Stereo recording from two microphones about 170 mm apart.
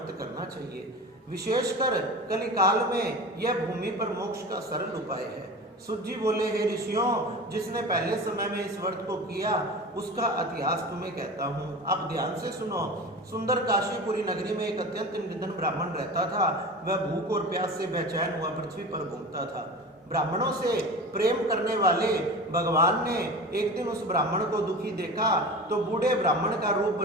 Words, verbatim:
करना चाहिए। विशेषकर कलिकाल में यह भूमि पर मोक्ष का सरल उपाय है। सुत जी बोले, हे ऋषियों, जिसने पहले समय में इस व्रत को किया उसका इतिहास तुम्हें कहता हूँ। अब ध्यान से सुनो। सुंदर काशीपुरी नगरी में एक अत्यंत निर्धन ब्राह्मण रहता था। वह भूख और प्यास से बेचैन हुआ पृथ्वी पर घूमता था। ब्राह्मणों से प्रेम करने वाले भगवान ने एक दिन उस ब्राह्मण को दुखी देखा तो बूढ़े ब्राह्मण का रूप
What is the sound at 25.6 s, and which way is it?
A man's voice, 65° right (ahead or behind).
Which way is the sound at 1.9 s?
65° right (ahead or behind).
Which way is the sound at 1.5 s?
45° right (ahead or behind).